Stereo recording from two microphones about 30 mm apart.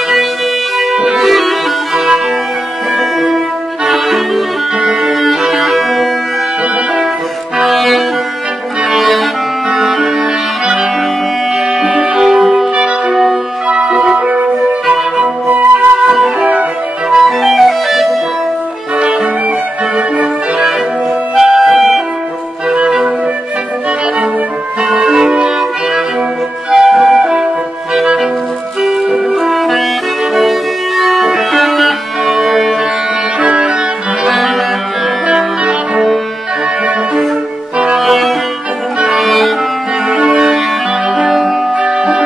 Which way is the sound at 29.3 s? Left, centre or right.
Centre.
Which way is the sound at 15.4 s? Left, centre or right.
Right.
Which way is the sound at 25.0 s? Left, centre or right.
Right.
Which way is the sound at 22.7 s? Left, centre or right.
Right.